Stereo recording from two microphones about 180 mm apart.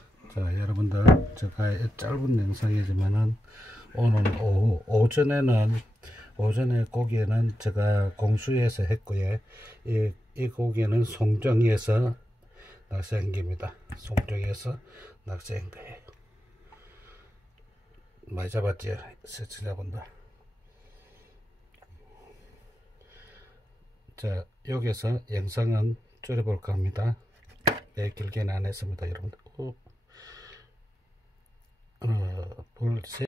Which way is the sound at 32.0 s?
20° right (ahead or behind).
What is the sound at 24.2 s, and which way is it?
Speech, 20° right (ahead or behind).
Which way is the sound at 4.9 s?
5° right (ahead or behind).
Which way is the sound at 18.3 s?
15° right (ahead or behind).